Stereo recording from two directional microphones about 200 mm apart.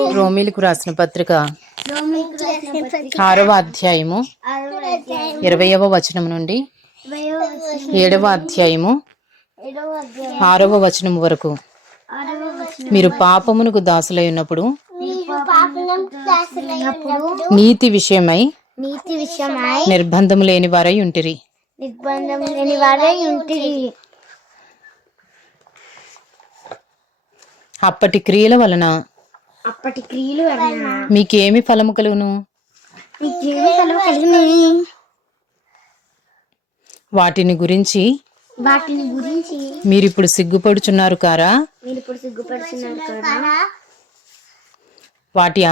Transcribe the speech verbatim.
రోమీలకు రాసిన పత్రిక ఆరవ అధ్యాయము ఇరవయవ వచనం నుండి ఏడవ అధ్యాయము ఆరవ వచనం వరకు. మీరు పాపమునకు దాసులై ఉన్నప్పుడు నీతి విషయమై నీతి విషయమై నిర్బంధము లేని వారై ఉంటిరి నిర్బంధము లేని వారై ఉంటిరి అప్పటి క్రియల వలన అప్పటి క్రియల వలన మీకేమి ఫలము కలుగును? మీకేమి ఫలము కలుగును? వాటిని గురించి వాటిని గురించి మీరిప్పుడు సిగ్గుపడుచున్నారు కారా? మీరిప్పుడు సిగ్గుపడుచున్నారు కారా? వాటి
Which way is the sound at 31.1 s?
35° left (ahead or behind).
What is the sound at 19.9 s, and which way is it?
Speech, 35° left (ahead or behind).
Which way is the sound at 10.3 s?
30° left (ahead or behind).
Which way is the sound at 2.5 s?
45° left (ahead or behind).